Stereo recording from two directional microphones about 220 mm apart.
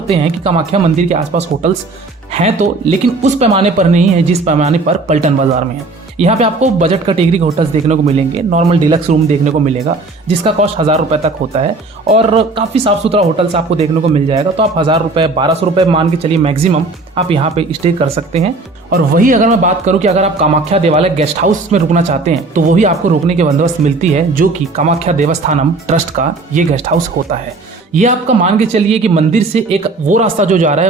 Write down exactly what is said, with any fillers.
हैं कि कामाख्या मंदिर के आसपास होटल्स हैं तो, लेकिन उस पैमाने पर नहीं है जिस पैमाने पर पलटन बाजार में है। यहाँ पे आपको बजट कैटेगरी के होटल्स देखने को मिलेंगे, नॉर्मल डिलक्स रूम देखने को मिलेगा जिसका कॉस्ट हज़ार रुपये तक होता है, और काफ़ी साफ सुथरा होटल्स आपको देखने को मिल जाएगा। तो आप हज़ार रुपये बारह सौ रुपये मान के चलिए मैक्सिमम आप यहाँ पे स्टे कर सकते हैं। और वही अगर मैं बात करूँ कि अगर आप कामाख्या देवालय गेस्ट हाउस में रुकना चाहते हैं तो वही आपको रुकने की बंदोबस्त मिलती है, जो कि कामाख्या देवस्थानम ट्रस्ट का ये गेस्ट हाउस होता है। ये आपका मान के चलिए कि मंदिर से एक वो रास्ता जो जा रहा है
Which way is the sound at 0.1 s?
25° right (ahead or behind).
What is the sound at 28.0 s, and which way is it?
A man's voice, 30° right (ahead or behind).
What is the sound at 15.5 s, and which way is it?
A man's voice, 20° right (ahead or behind).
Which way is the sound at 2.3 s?
30° right (ahead or behind).